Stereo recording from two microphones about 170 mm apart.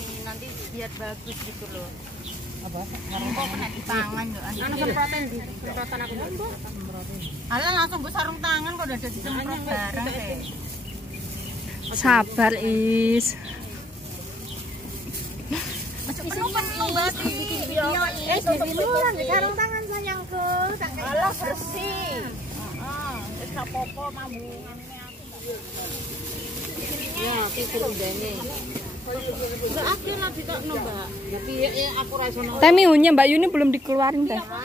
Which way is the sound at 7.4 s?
25° right (ahead or behind).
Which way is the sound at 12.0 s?
5° right (ahead or behind).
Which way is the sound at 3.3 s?
Centre (ahead or behind).